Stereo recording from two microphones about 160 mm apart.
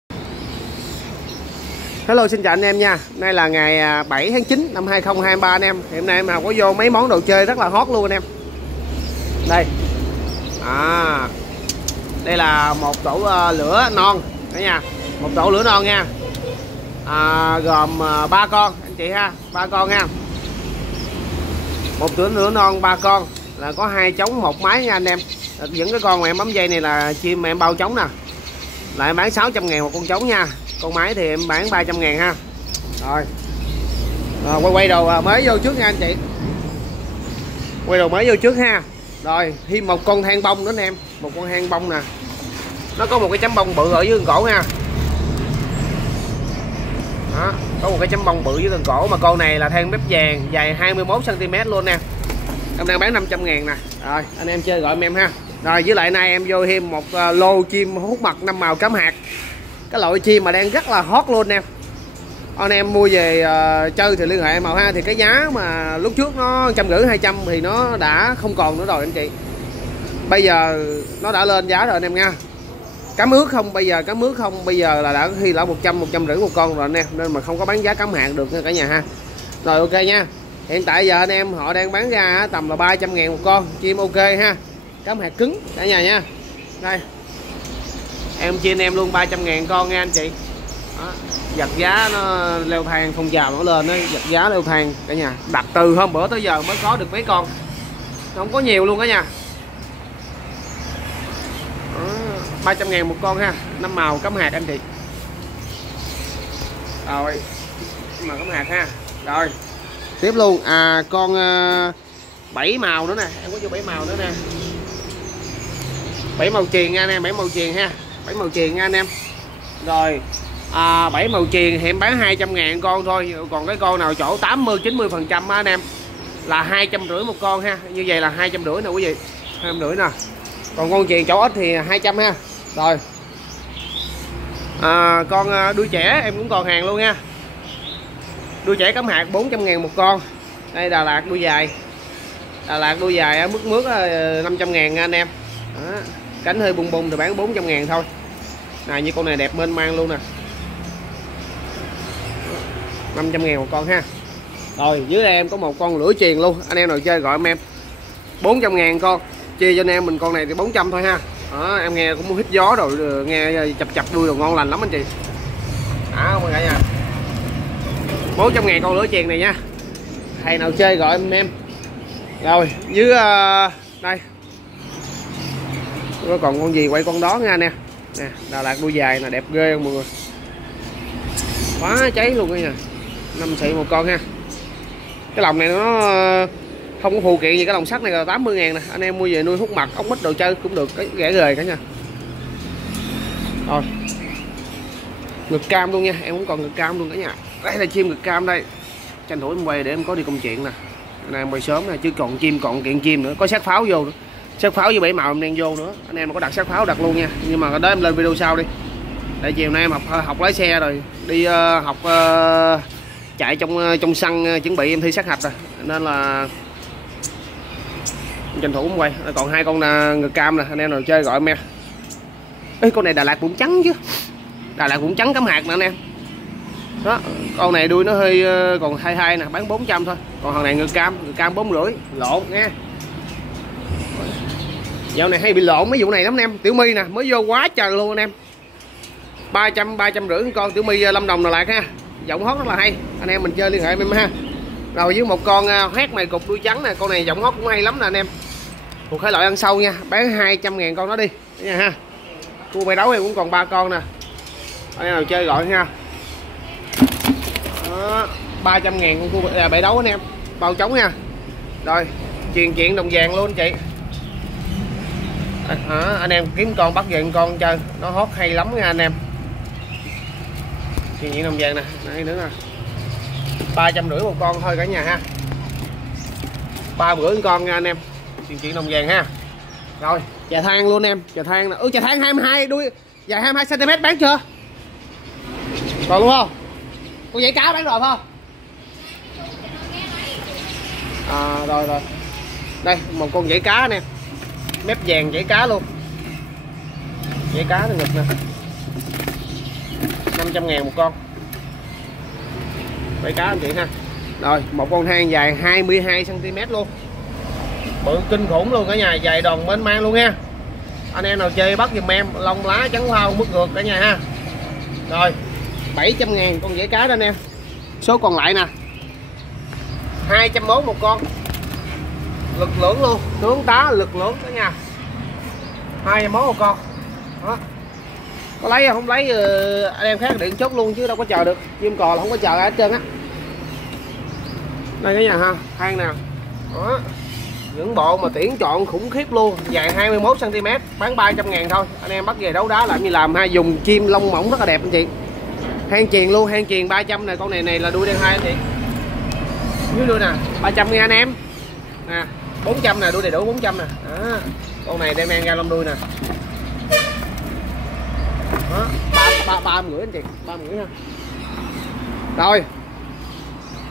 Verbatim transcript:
Hello, xin chào anh em nha. Hôm nay là ngày bảy tháng chín năm hai không hai ba anh em. Hôm nay em có vô mấy món đồ chơi rất là hot luôn anh em. Đây. À. Đây là một tổ uh, lửa non cả nha. Một tổ lửa non nha. À, gồm uh, ba con anh chị ha, ba con ha. Một tổ lửa non ba con là có hai trống một máy nha anh em. Những cái con mà em bấm dây này là chim mà em bao trống nè. Là em bán sáu trăm ngàn một con trống nha. Con máy thì em bán ba trăm ngàn ha. Rồi. Rồi quay quay đồ mới vô trước nha anh chị. Quay đồ mới vô trước ha. Rồi thêm một con than bông nữa anh em. Một con than bông nè. Nó có một cái chấm bông bự ở dưới cổ ha. Đó, có một cái chấm bông bự dưới gần cổ. Mà con này là than bếp vàng, dài hai mươi mốt xăng ti mét luôn nè. Em đang bán năm trăm ngàn nè. Rồi anh em chơi gọi em ha. Rồi với lại nay em vô thêm một lô chim hút mật năm màu cắm hạt. Cái loại chim mà đang rất là hot luôn nè. Anh em mua về uh, chơi thì liên hệ màu ha. Thì cái giá mà lúc trước nó một trăm rưỡi hai trăm thì nó đã không còn nữa rồi anh chị. Bây giờ nó đã lên giá rồi anh em nha. Cắm ướt không, bây giờ cắm ướt không, bây giờ là đã khi là một trăm, một trăm rưỡi một con rồi anh em. Nên mà không có bán giá cắm hạt được nha cả nhà ha. Rồi ok nha. Hiện tại giờ anh em họ đang bán ra tầm là ba trăm ngàn một con. Chim ok ha. Cắm hạt cứng cả nhà nha. Đây. Em chia anh em luôn ba trăm ngàn con nha anh chị. Đó. Giật giá nó leo thang phong trào nó lên, nó giật giá leo thang cả nhà. Đặt từ hôm bữa tới giờ mới có được mấy con. Không có nhiều luôn cả nhà. ba trăm ngàn một con ha. Năm màu cắm hạt anh chị. Rồi. Màu cắm hạt ha. Rồi. Tiếp luôn. À con uh, bảy màu nữa nè. Em có vô bảy màu nữa nè. bảy màu chuyền nha anh em, bảy màu chuyền ha. bảy màu chuyền nha anh em. Rồi à, bảy màu chuyền thì em bán hai trăm ngàn con thôi. Còn cái con nào chỗ tám mươi chín mươi phần trăm anh em là hai trăm rưỡi một con ha. Như vậy là hai trăm rưỡi nè quý vị. hai trăm rưỡi nè. Còn con chuyền chỗ ít thì hai trăm ha. Rồi à, con đuôi trẻ em cũng còn hàng luôn nha. Đuôi trẻ cắm hạt bốn trăm ngàn một con. Đây Đà Lạt đuôi dài. Đà Lạt đuôi dài mướt mướt năm trăm ngàn nha anh em. Đó. Cánh hơi bung bung thì bán bốn trăm ngàn thôi. Này như con này đẹp mênh mang luôn nè. năm trăm ngàn một con ha. Rồi dưới đây em có một con lửa chuyền luôn. Anh em nào chơi gọi em em bốn trăm ngàn con. Chia cho anh em mình con này thì bốn trăm thôi ha. Đó, em nghe cũng muốn hít gió rồi, nghe chập chập đuôi rồi ngon lành lắm anh chị. Đó mọi người nha. bốn trăm ngàn con lửa chuyền này nha. Thầy nào chơi gọi em em. Rồi dưới uh, đây có còn con gì quay con đó nha nè. Nè, Đà Lạt đuôi dài là đẹp ghê không mọi người. Quá cháy luôn nha. năm xị một con ha. Cái lồng này nó Không có phụ kiện gì, cái lồng sắt này là tám mươi ngàn nè. Anh em mua về nuôi hút mật, ốc mít đồ chơi cũng được, cái rẻ rời cả nha. Rồi. Ngực cam luôn nha, em cũng còn ngực cam luôn cả nhà. Đây là chim ngực cam đây. Tranh thủ em quay để em có đi công chuyện nè. Anh em quay sớm nè, chứ còn chim còn kiện chim nữa, có sát pháo vô nữa. Sát pháo với bảy màu em đang vô nữa. Anh em mà có đặt sát pháo đặt luôn nha. Nhưng mà đó em lên video sau đi. Tại chiều nay em học học lái xe rồi, đi uh, học uh, chạy trong uh, trong sân uh, chuẩn bị em thi sát hạch rồi. Nên là tranh thủ em quay. Còn hai con uh, ngực cam nè, anh em nào chơi gọi em. Ê, con này Đà Lạt bụng trắng chứ. Đà Lạt bụng trắng cắm hạt nè anh em. Đó, con này đuôi nó hơi uh, còn hai hai nè, bán bốn trăm thôi. Còn thằng này ngực cam, ngực cam bốn rưỡi, lộn nghe. Dạo này hay bị lộn mấy vụ này lắm anh em. Tiểu My nè, mới vô quá trời luôn anh em. ba trăm, ba trăm rưỡi con Tiểu My Lâm Đồng Đà Lạt ha. Giọng hót rất là hay. Anh em mình chơi liên hệ em ha. Rồi với một con uh, hát mày cục đuôi trắng nè, con này giọng hót cũng hay lắm nè anh em. Một thể loại ăn sâu nha, bán hai trăm ngàn con đó đi nha ha. Cua bay đấu em cũng còn ba con nè. Anh em nào chơi gọi nha. Đó, ba trăm ngàn con cua à, bể đấu anh em, bao trống nha. Rồi truyền chuyện đồng vàng luôn chị. À, anh em kiếm con bắt về con chơi, nó hót hay lắm nha anh em. Truyền chuyện đồng vàng nè, đây nữa nè, ba trăm rưỡi một con thôi cả nhà ha, ba bữa con nha anh em. Truyền chuyện đồng vàng ha. Rồi chà than luôn em, chà than nè, ừ chà than hai mươi hai đuôi dài hai mươi hai xăng ti mét bán chưa? Còn luôn không? Con dãy cá bán rồi phải không? À rồi rồi. Đây một con dãy cá nè. Mép vàng dãy cá luôn. Dãy cá nó ngực nè. năm trăm ngàn một con. Dãy cá anh chị ha. Rồi, một con than dài hai mươi hai xăng ti mét luôn. Bự kinh khủng luôn cả nhà, dài đòn mênh mang luôn nha. Anh em nào chơi bắt giùm em, lông lá trắng phao mức ngược cả nhà ha. Rồi bảy trăm ngàn con dãy cá đó anh em. Số còn lại nè, hai trăm mốt một con, lực lưỡng luôn, tướng tá lực lưỡng đó nha, hai trăm mốt một con. Đó. Có lấy không lấy anh em khác điện chốt luôn chứ đâu có chờ được, chim cò là không có chờ ai hết trơn á. Đây cả nhà ha, than nào đó, những bộ mà tiễn chọn khủng khiếp luôn, dài hai mươi mốt xăng ti mét, bán ba trăm ngàn thôi. Anh em bắt về đấu đá làm như làm ha, dùng chim lông mỏng rất là đẹp anh chị. Hang chuyền luôn, hang chuyền ba trăm này, con này này là đuôi đen hai anh chị. Dưới đuôi nè, ba trăm nha anh em. Nè, bốn trăm nè, đuôi đầy đủ bốn trăm nè. Đó. Con này đem mang ra lông đuôi nè. Đó, ba ba ba rưỡi anh chị, ba rưỡi ha. Rồi.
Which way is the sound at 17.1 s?
10° left (ahead or behind).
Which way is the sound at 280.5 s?
40° left (ahead or behind).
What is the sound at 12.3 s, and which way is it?
Speech, 5° left (ahead or behind).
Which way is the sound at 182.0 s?
5° left (ahead or behind).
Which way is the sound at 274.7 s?
Centre (ahead or behind).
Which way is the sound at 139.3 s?
25° left (ahead or behind).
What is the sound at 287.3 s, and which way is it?
A woman's voice, 30° left (ahead or behind).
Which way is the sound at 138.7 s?
5° left (ahead or behind).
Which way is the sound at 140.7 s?
10° right (ahead or behind).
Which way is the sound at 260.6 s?
25° left (ahead or behind).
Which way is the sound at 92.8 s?
15° left (ahead or behind).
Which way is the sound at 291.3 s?
15° left (ahead or behind).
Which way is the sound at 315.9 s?
40° left (ahead or behind).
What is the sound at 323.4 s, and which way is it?
Speech, 10° left (ahead or behind).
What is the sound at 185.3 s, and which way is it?
Speech, 5° left (ahead or behind).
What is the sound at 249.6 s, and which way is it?
Speech, 25° left (ahead or behind).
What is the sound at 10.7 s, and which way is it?
Speech, 5° left (ahead or behind).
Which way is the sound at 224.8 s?
5° left (ahead or behind).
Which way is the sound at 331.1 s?
15° left (ahead or behind).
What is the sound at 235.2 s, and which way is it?
Speech, 25° left (ahead or behind).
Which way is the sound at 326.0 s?
5° right (ahead or behind).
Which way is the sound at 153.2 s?
15° left (ahead or behind).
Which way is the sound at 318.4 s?
5° left (ahead or behind).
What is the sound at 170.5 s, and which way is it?
Speech, 20° left (ahead or behind).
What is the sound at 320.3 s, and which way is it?
Speech, 10° right (ahead or behind).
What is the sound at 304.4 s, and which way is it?
Speech, 25° left (ahead or behind).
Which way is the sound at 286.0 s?
10° left (ahead or behind).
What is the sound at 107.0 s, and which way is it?
Speech, 5° right (ahead or behind).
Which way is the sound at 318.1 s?
25° left (ahead or behind).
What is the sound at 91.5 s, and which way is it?
Speech, centre (ahead or behind).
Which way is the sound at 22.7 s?
10° left (ahead or behind).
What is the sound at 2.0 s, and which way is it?
Speech, 20° left (ahead or behind).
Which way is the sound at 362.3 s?
20° left (ahead or behind).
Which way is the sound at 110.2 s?
25° left (ahead or behind).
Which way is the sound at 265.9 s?
Centre (ahead or behind).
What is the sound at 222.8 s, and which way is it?
Speech, 15° left (ahead or behind).